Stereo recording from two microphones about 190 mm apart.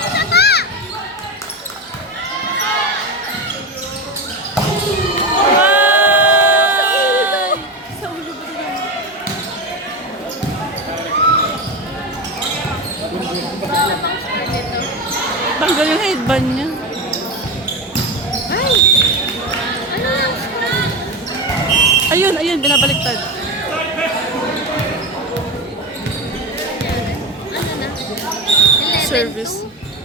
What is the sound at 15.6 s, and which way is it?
Speech, 5° right (ahead or behind).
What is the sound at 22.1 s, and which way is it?
Speech, 10° right (ahead or behind).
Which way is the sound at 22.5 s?
Centre (ahead or behind).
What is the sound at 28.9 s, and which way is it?
Basketball bounce, 60° left (ahead or behind).